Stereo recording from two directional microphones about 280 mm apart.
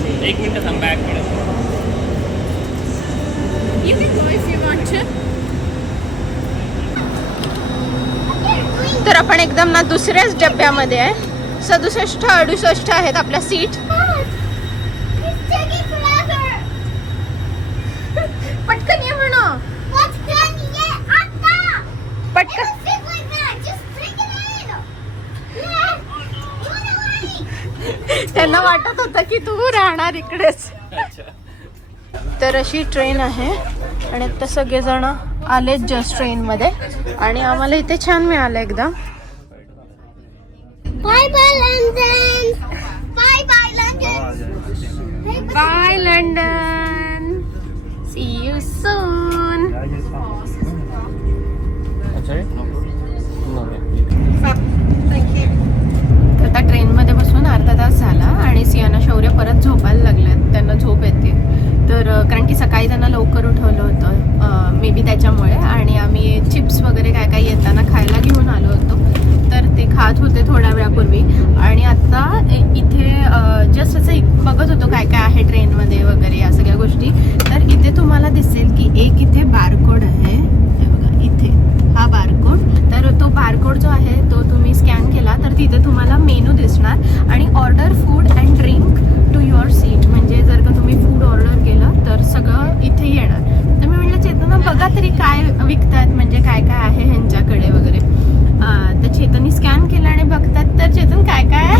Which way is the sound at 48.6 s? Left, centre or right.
Centre.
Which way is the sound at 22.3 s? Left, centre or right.
Centre.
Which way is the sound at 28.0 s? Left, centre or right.
Centre.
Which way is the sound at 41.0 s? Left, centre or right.
Centre.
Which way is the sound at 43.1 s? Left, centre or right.
Centre.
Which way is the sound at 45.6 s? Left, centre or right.
Centre.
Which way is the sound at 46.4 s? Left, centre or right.
Centre.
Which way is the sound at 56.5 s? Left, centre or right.
Centre.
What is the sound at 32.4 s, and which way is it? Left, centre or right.
A woman's voice, centre.